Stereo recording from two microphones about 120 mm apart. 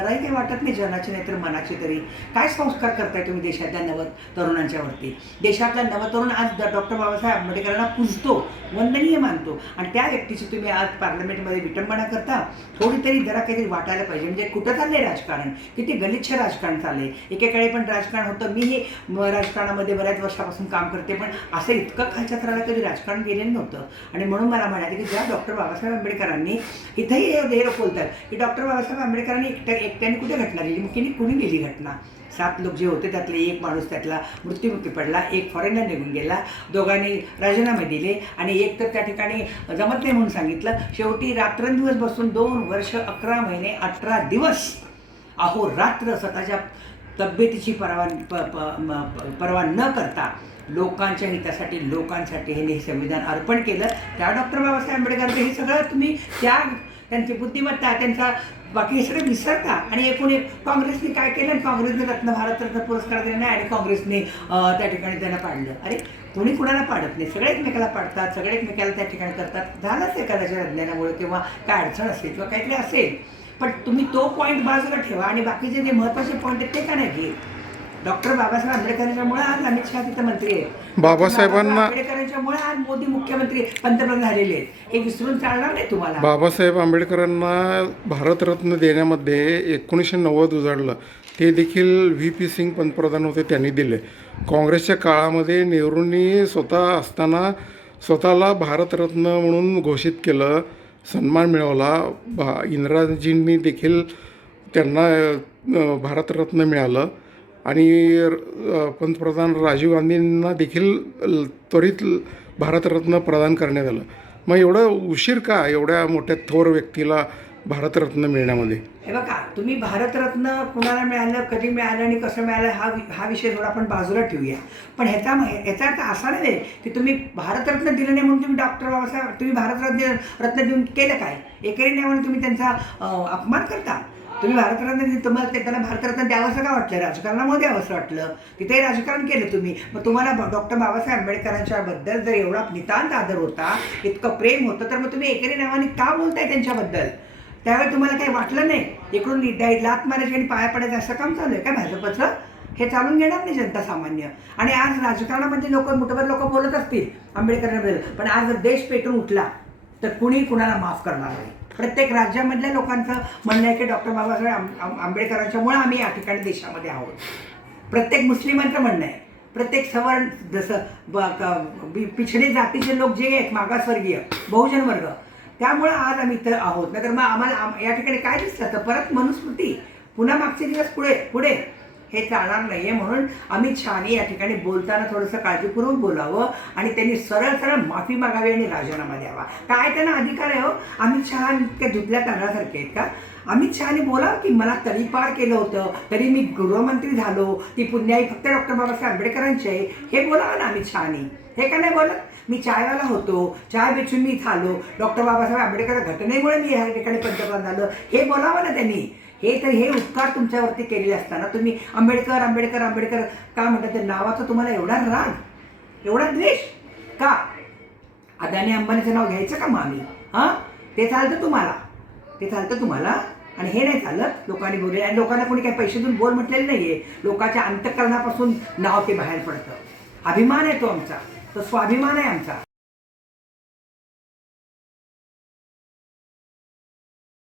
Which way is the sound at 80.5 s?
5° right (ahead or behind).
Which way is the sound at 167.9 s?
15° right (ahead or behind).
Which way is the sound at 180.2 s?
20° right (ahead or behind).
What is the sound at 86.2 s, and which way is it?
Speech, 10° right (ahead or behind).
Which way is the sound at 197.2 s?
15° right (ahead or behind).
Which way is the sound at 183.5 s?
25° right (ahead or behind).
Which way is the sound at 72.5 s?
30° right (ahead or behind).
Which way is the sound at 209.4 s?
20° right (ahead or behind).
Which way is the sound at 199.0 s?
15° right (ahead or behind).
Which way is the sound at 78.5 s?
30° right (ahead or behind).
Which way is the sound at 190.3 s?
20° right (ahead or behind).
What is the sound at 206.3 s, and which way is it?
A woman's voice, 15° right (ahead or behind).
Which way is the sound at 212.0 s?
15° right (ahead or behind).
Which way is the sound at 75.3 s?
30° right (ahead or behind).